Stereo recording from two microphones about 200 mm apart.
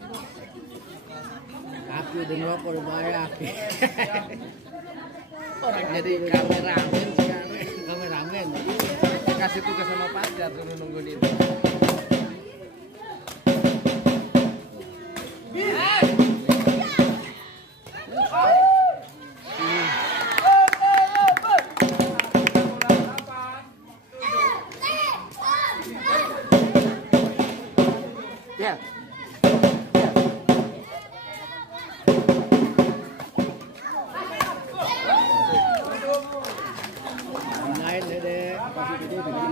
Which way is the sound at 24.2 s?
40° right (ahead or behind).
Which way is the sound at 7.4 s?
50° right (ahead or behind).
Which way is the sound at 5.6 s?
50° right (ahead or behind).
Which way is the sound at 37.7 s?
40° right (ahead or behind).